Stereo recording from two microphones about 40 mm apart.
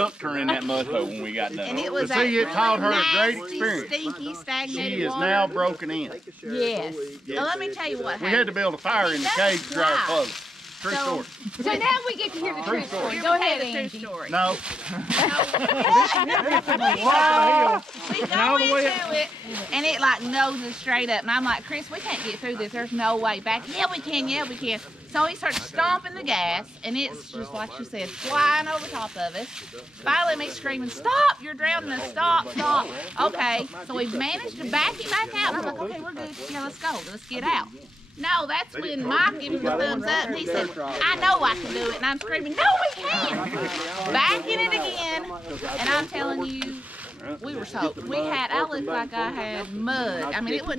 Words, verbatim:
dumped her in that mud hole when we got done. And it was but see, it really taught her nasty, a great experience. Stinky, stagnated she is water. Now broken in. Yes. yes. Now let me tell you what happened. We had to build a fire in the cage to dry her clothes. True so, story. So now we get to hear the true story. Go ahead, Angie. Story. No. Wow. We go into it, and it like noses straight up. And I'm like, Chris, we can't get through this. There's no way back. Yeah, we can. Yeah, we can. So he starts stomping the gas, and it's just like you said, flying over top of us. Finally, me screaming, stop, you're drowning us, stop, stop. Okay, so we managed to back it back out. I'm like, okay, we're good. Yeah, let's go. Let's get out. No, that's when Mike gave me the thumbs up, and he said, I know I can do it. And I'm screaming, no, we can't. Backing it again, and I'm telling you, we were soaked. We had, I looked like I had mud. I mean, it wasn't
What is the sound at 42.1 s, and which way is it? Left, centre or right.
Speech, centre.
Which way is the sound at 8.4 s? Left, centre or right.
Right.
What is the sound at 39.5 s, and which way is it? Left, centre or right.
Speech, right.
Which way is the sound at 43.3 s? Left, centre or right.
Right.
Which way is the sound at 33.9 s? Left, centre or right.
Centre.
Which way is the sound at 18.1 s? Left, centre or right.
Right.